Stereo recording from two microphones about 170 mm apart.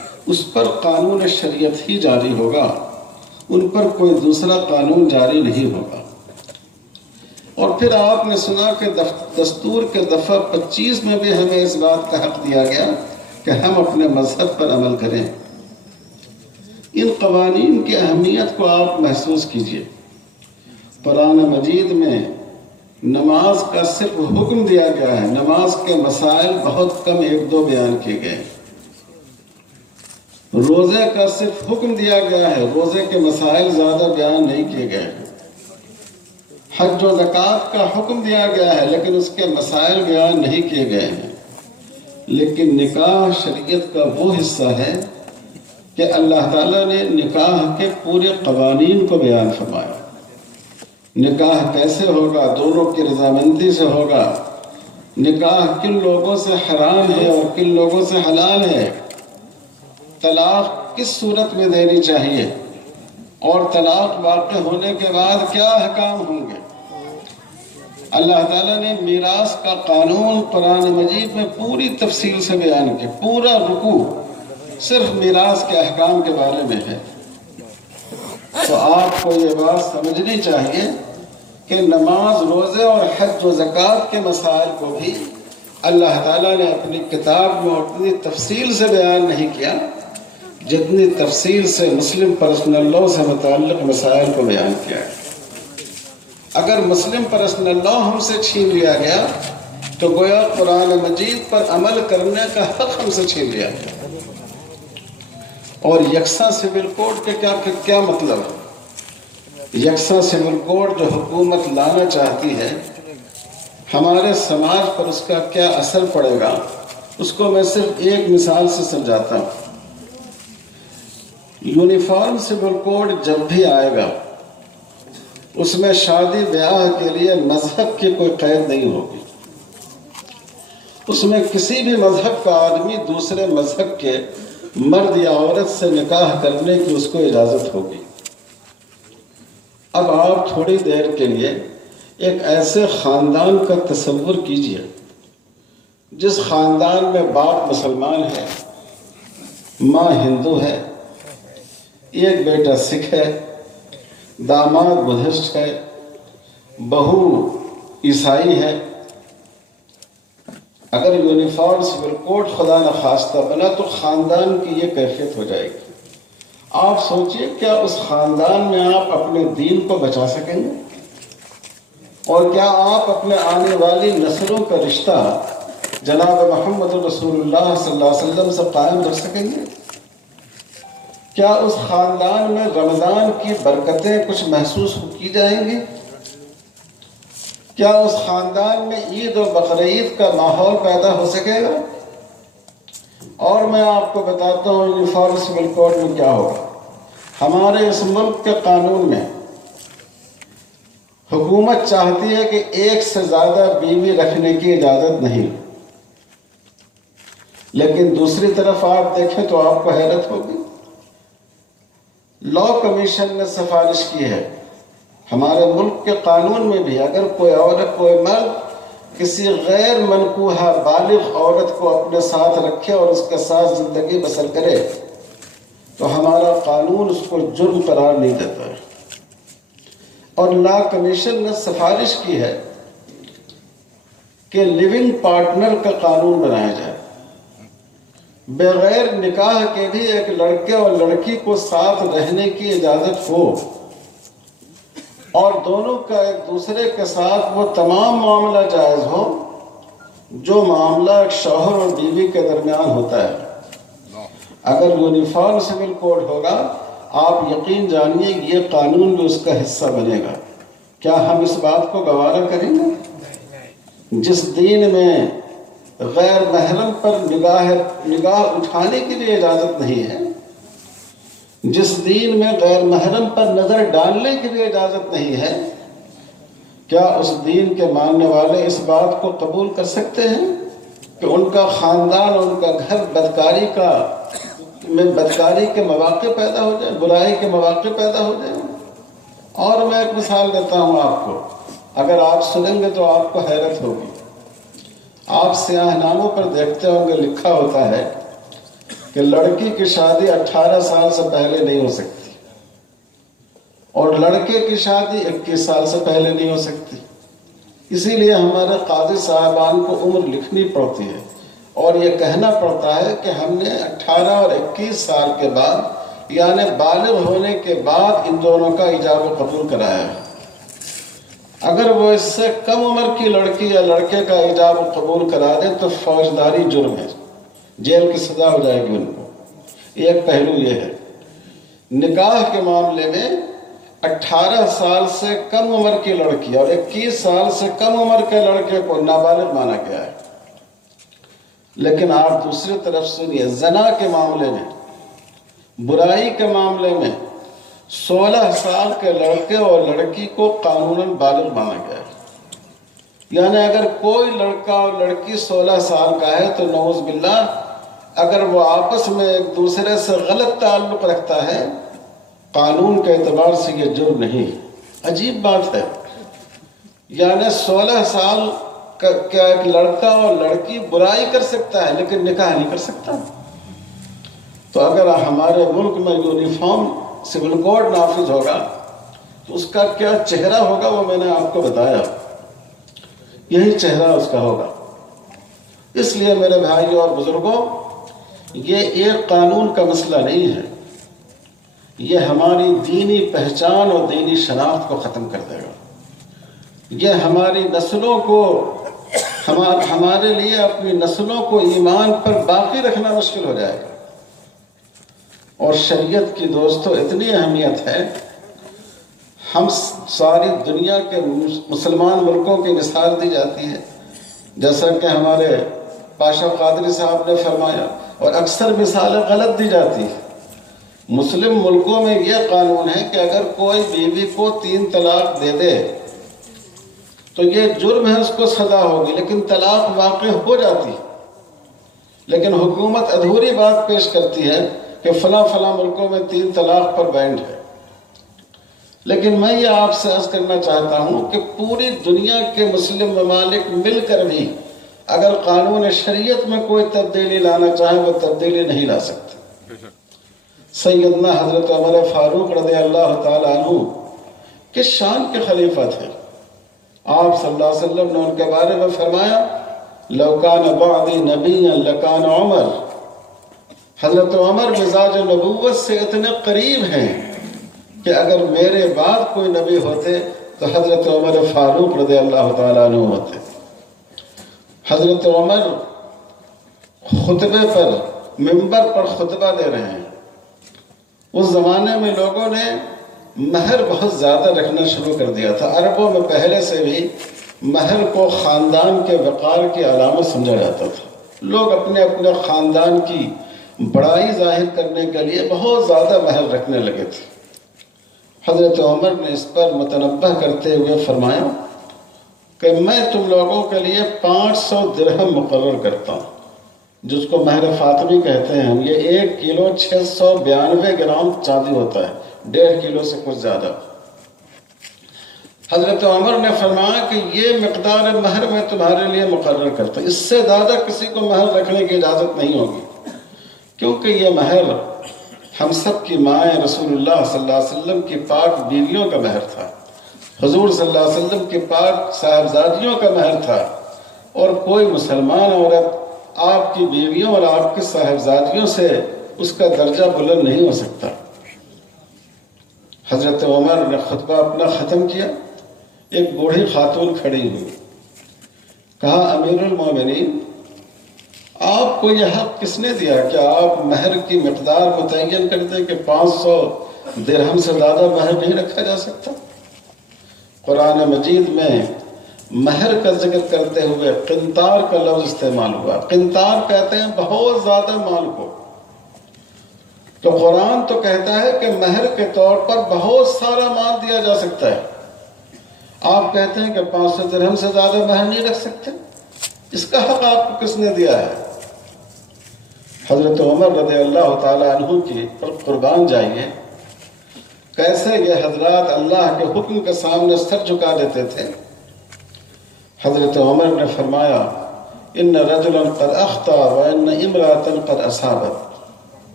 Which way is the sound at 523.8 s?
55° left (ahead or behind).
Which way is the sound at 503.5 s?
55° left (ahead or behind).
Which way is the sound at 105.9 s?
60° left (ahead or behind).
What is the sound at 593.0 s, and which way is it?
A man's voice, 50° left (ahead or behind).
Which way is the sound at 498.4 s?
50° left (ahead or behind).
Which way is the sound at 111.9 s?
60° left (ahead or behind).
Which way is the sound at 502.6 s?
55° left (ahead or behind).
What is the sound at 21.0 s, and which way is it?
A man's voice, 55° left (ahead or behind).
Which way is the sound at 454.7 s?
55° left (ahead or behind).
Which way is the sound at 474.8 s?
55° left (ahead or behind).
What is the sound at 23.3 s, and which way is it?
A man's voice, 55° left (ahead or behind).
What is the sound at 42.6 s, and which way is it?
A man's voice, 55° left (ahead or behind).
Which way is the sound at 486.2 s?
55° left (ahead or behind).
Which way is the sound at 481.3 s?
50° left (ahead or behind).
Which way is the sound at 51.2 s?
55° left (ahead or behind).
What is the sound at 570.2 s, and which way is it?
Speech, 50° left (ahead or behind).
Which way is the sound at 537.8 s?
55° left (ahead or behind).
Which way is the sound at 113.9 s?
60° left (ahead or behind).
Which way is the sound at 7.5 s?
60° left (ahead or behind).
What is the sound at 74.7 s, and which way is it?
Speech, 60° left (ahead or behind).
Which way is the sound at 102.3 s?
60° left (ahead or behind).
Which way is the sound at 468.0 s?
55° left (ahead or behind).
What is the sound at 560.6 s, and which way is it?
Speech, 50° left (ahead or behind).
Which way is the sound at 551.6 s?
55° left (ahead or behind).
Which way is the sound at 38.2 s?
55° left (ahead or behind).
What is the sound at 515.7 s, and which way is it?
A man's voice, 55° left (ahead or behind).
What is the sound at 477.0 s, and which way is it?
A man's voice, 50° left (ahead or behind).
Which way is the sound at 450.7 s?
55° left (ahead or behind).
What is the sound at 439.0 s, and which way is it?
A man's voice, 55° left (ahead or behind).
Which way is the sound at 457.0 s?
50° left (ahead or behind).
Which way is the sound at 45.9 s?
50° left (ahead or behind).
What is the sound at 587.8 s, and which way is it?
A man's voice, 50° left (ahead or behind).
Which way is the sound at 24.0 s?
55° left (ahead or behind).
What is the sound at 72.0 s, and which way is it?
Speech, 60° left (ahead or behind).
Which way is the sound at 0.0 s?
60° left (ahead or behind).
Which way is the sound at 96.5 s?
60° left (ahead or behind).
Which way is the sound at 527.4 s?
50° left (ahead or behind).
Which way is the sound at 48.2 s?
55° left (ahead or behind).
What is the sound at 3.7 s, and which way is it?
A man's voice, 55° left (ahead or behind).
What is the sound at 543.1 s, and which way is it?
A man's voice, 55° left (ahead or behind).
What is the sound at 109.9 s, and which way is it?
A man's voice, 60° left (ahead or behind).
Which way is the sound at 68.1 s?
60° left (ahead or behind).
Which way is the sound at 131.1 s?
50° left (ahead or behind).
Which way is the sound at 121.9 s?
65° left (ahead or behind).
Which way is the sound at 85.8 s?
60° left (ahead or behind).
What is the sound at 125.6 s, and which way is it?
A man's voice, 65° left (ahead or behind).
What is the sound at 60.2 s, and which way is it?
A man's voice, 55° left (ahead or behind).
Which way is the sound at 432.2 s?
55° left (ahead or behind).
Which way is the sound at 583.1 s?
50° left (ahead or behind).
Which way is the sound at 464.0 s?
50° left (ahead or behind).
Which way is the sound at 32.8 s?
60° left (ahead or behind).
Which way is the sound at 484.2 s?
55° left (ahead or behind).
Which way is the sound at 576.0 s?
55° left (ahead or behind).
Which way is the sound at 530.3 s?
55° left (ahead or behind).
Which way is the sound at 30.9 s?
55° left (ahead or behind).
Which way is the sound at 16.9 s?
55° left (ahead or behind).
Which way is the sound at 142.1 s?
40° left (ahead or behind).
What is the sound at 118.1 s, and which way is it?
A man's voice, 65° left (ahead or behind).